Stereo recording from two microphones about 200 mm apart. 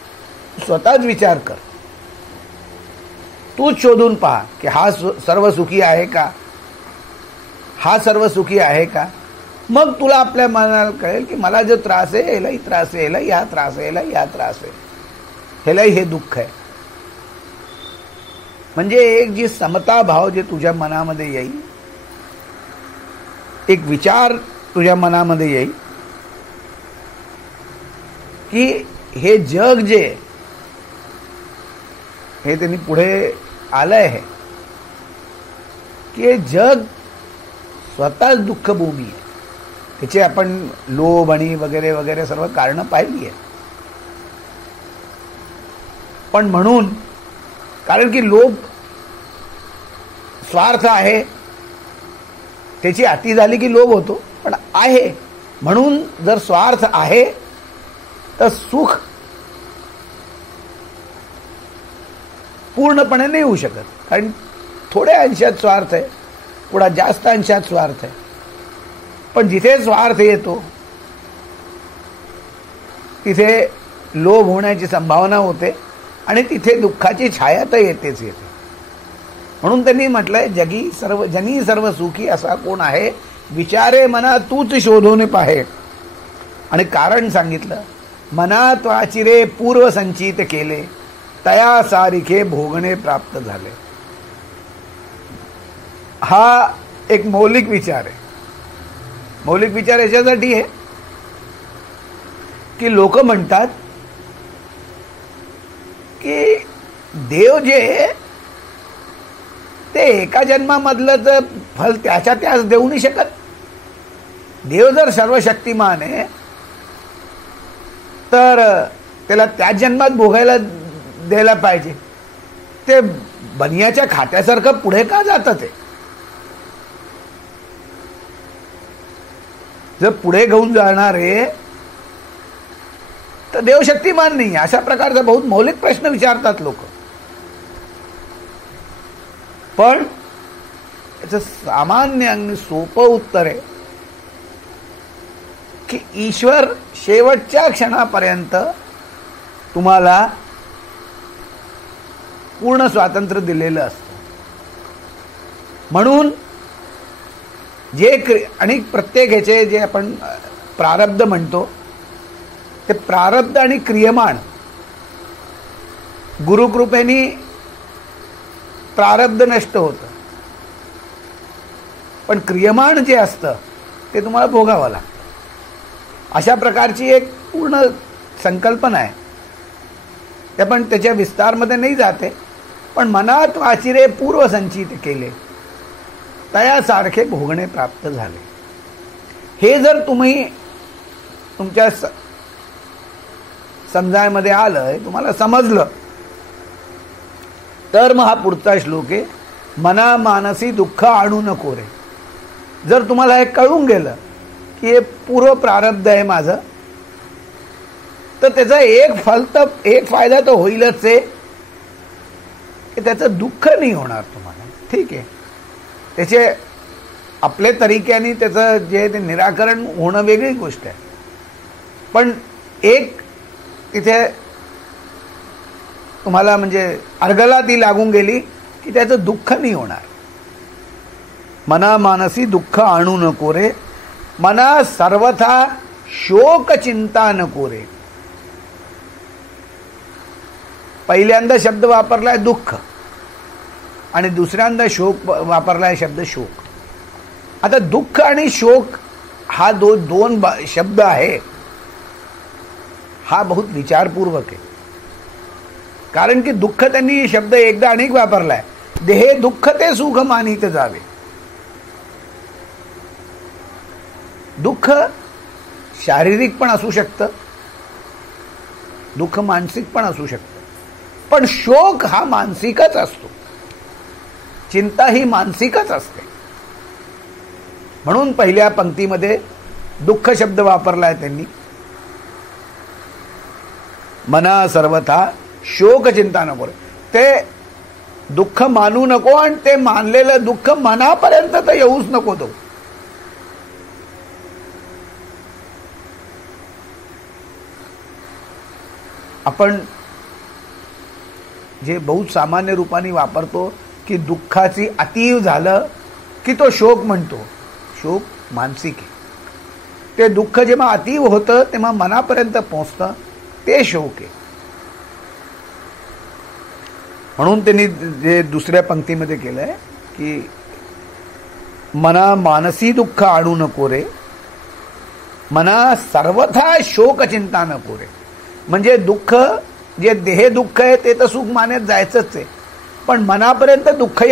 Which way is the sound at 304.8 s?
35° right (ahead or behind).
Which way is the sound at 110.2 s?
35° right (ahead or behind).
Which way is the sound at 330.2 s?
35° right (ahead or behind).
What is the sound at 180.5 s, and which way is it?
Speech, 30° right (ahead or behind).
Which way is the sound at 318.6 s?
35° right (ahead or behind).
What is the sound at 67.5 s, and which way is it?
Speech, 40° right (ahead or behind).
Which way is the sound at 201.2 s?
35° right (ahead or behind).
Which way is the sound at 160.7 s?
35° right (ahead or behind).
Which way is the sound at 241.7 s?
20° right (ahead or behind).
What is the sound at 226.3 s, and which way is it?
A man's voice, 20° right (ahead or behind).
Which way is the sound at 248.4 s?
Centre (ahead or behind).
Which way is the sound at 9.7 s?
15° right (ahead or behind).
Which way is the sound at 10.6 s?
35° right (ahead or behind).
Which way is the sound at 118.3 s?
30° right (ahead or behind).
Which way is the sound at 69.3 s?
35° right (ahead or behind).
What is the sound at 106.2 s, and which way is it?
A man's voice, 35° right (ahead or behind).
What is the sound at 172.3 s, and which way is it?
Speech, 30° right (ahead or behind).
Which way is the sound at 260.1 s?
15° right (ahead or behind).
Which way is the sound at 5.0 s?
20° right (ahead or behind).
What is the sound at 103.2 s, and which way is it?
A man's voice, 35° right (ahead or behind).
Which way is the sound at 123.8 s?
35° right (ahead or behind).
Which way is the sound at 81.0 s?
20° right (ahead or behind).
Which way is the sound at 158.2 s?
35° right (ahead or behind).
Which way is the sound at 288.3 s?
35° right (ahead or behind).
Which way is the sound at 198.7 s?
40° right (ahead or behind).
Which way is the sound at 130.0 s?
35° right (ahead or behind).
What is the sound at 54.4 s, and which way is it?
A woman's voice, 40° right (ahead or behind).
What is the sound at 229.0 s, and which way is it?
A man's voice, 15° right (ahead or behind).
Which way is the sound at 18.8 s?
35° right (ahead or behind).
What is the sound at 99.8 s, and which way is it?
A man's voice, 35° right (ahead or behind).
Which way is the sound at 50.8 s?
35° right (ahead or behind).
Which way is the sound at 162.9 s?
30° right (ahead or behind).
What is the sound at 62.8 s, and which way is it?
A man's voice, 35° right (ahead or behind).